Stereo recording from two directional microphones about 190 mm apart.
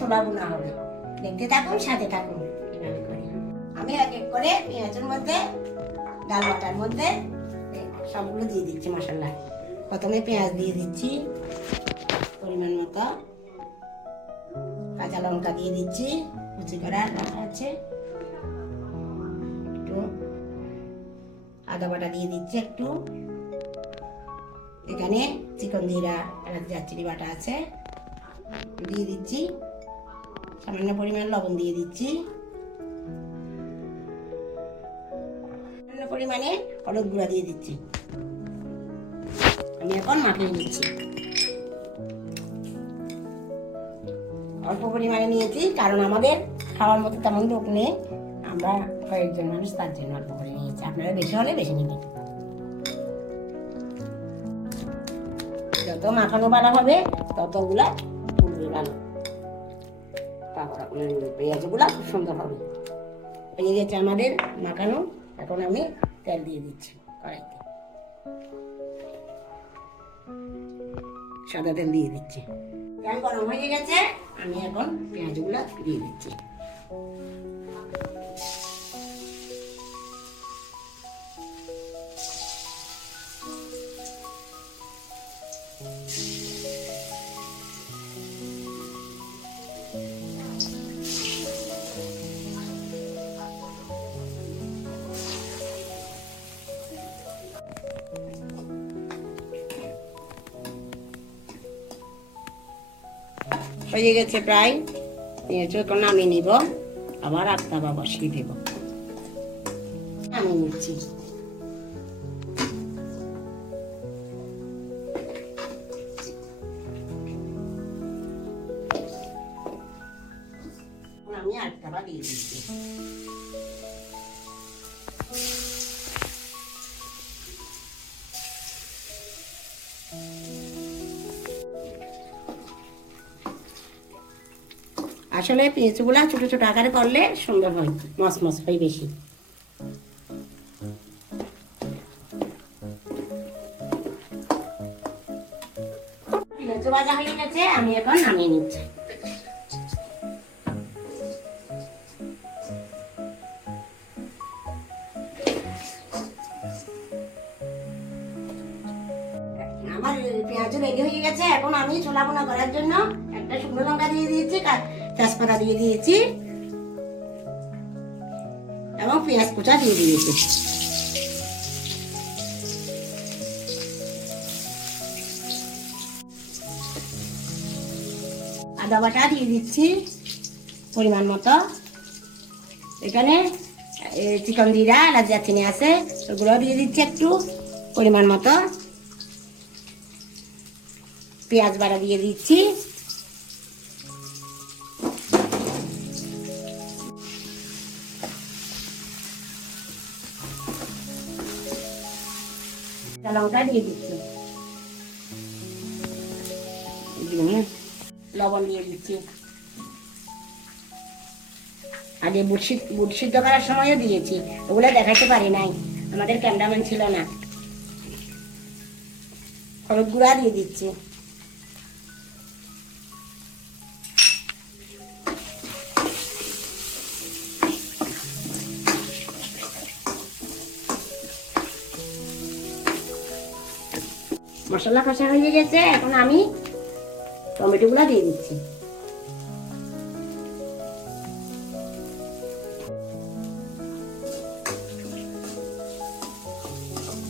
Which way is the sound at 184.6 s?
55° right (ahead or behind).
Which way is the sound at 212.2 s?
60° right (ahead or behind).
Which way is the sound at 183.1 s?
55° right (ahead or behind).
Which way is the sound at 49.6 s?
20° right (ahead or behind).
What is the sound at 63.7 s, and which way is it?
Speech, 35° right (ahead or behind).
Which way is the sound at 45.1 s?
30° right (ahead or behind).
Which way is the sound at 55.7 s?
30° right (ahead or behind).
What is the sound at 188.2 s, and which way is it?
A woman's voice, 50° right (ahead or behind).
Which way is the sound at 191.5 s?
50° right (ahead or behind).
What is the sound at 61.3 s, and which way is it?
Speech, 15° right (ahead or behind).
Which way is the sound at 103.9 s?
40° right (ahead or behind).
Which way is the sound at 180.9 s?
40° right (ahead or behind).